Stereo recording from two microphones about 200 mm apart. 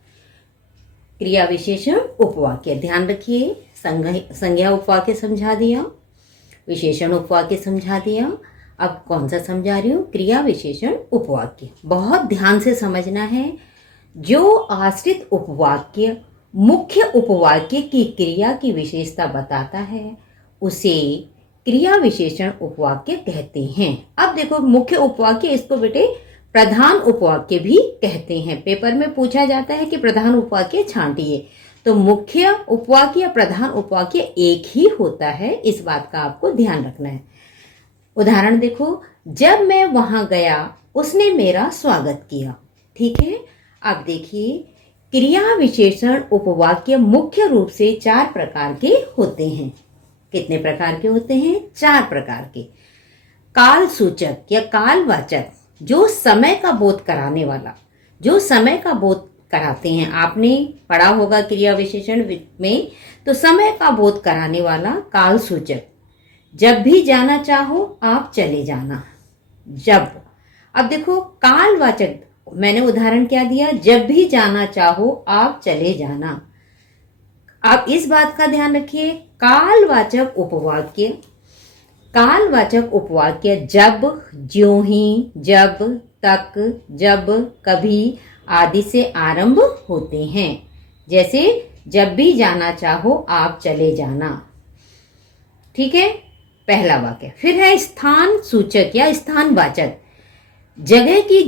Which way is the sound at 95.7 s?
50° left (ahead or behind).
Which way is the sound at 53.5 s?
50° left (ahead or behind).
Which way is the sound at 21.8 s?
45° left (ahead or behind).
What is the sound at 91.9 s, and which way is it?
Speech, 50° left (ahead or behind).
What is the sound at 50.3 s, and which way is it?
Speech, 55° left (ahead or behind).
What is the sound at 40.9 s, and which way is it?
Speech, 50° left (ahead or behind).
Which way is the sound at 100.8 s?
55° left (ahead or behind).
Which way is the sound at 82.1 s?
50° left (ahead or behind).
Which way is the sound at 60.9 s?
55° left (ahead or behind).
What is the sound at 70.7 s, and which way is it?
Speech, 50° left (ahead or behind).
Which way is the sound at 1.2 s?
50° left (ahead or behind).